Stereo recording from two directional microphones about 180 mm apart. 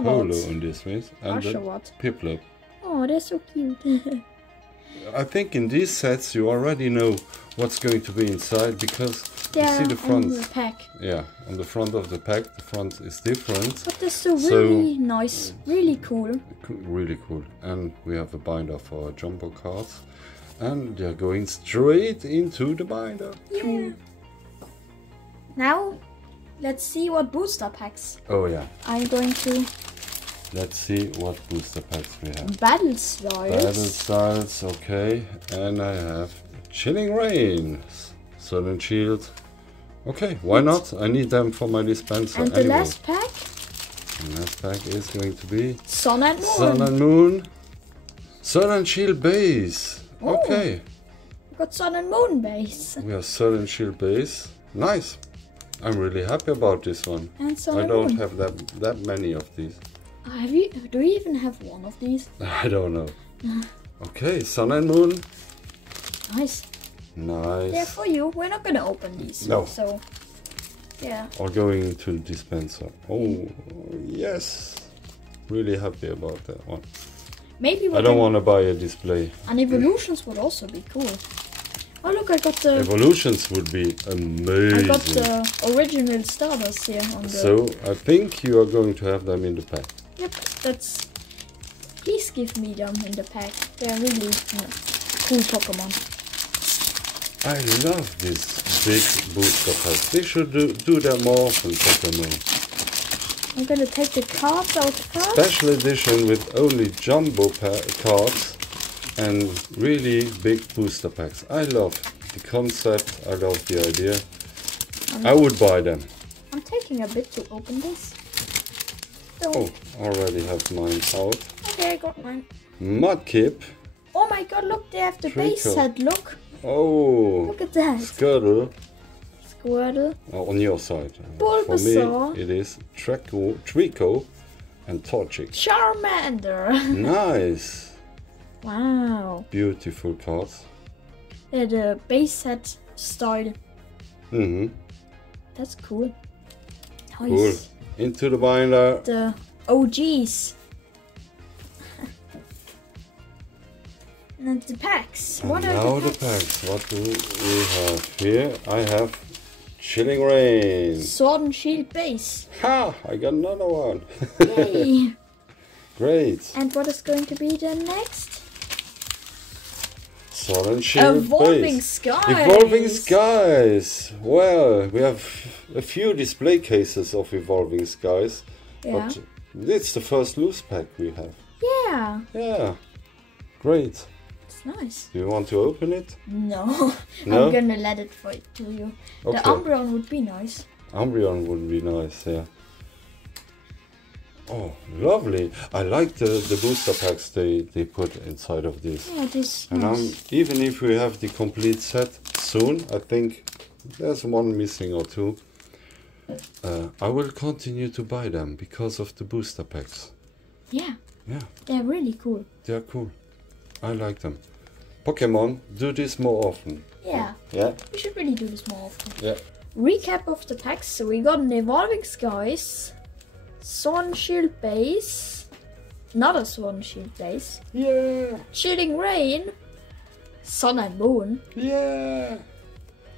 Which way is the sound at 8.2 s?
5° left (ahead or behind).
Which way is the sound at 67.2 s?
Centre (ahead or behind).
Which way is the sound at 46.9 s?
5° right (ahead or behind).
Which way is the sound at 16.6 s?
5° right (ahead or behind).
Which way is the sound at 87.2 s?
Centre (ahead or behind).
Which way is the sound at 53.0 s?
Centre (ahead or behind).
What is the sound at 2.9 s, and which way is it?
Speech, 30° left (ahead or behind).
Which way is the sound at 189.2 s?
10° right (ahead or behind).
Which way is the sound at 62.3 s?
Centre (ahead or behind).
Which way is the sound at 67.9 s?
20° left (ahead or behind).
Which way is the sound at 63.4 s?
25° left (ahead or behind).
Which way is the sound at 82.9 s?
5° right (ahead or behind).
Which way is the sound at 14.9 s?
25° left (ahead or behind).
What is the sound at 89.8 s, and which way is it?
Typing, 15° left (ahead or behind).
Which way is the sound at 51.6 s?
30° left (ahead or behind).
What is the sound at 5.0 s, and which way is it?
Speech, centre (ahead or behind).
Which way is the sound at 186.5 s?
25° left (ahead or behind).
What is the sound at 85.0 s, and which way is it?
Speech, 20° left (ahead or behind).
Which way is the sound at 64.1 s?
10° left (ahead or behind).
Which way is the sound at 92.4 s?
25° left (ahead or behind).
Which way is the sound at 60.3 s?
30° left (ahead or behind).